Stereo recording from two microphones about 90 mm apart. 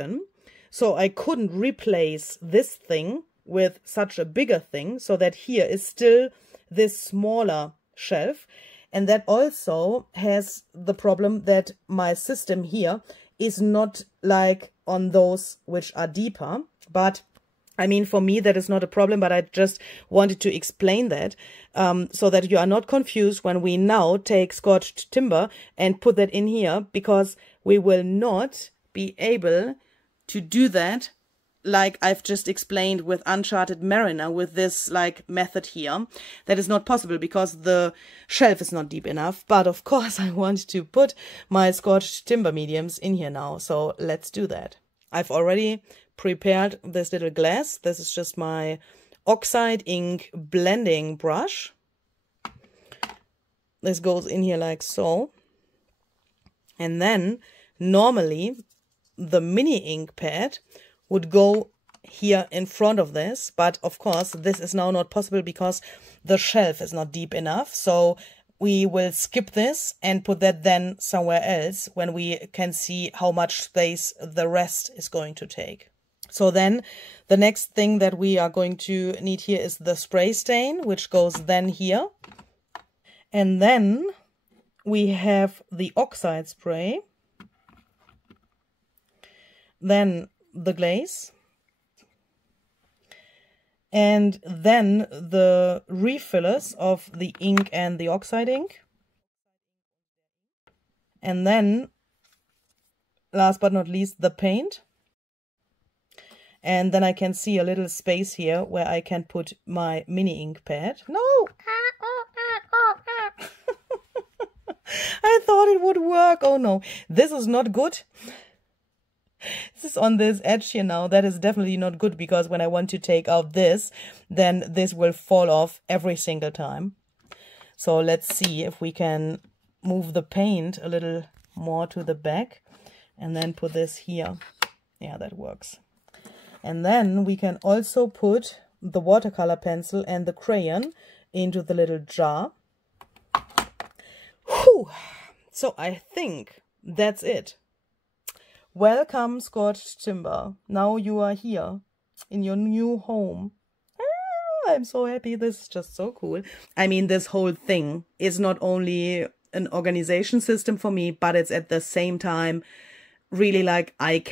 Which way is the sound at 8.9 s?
35° left (ahead or behind).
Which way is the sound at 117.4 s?
15° left (ahead or behind).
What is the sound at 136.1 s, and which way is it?
Speech, 50° left (ahead or behind).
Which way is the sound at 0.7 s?
5° left (ahead or behind).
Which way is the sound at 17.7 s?
15° left (ahead or behind).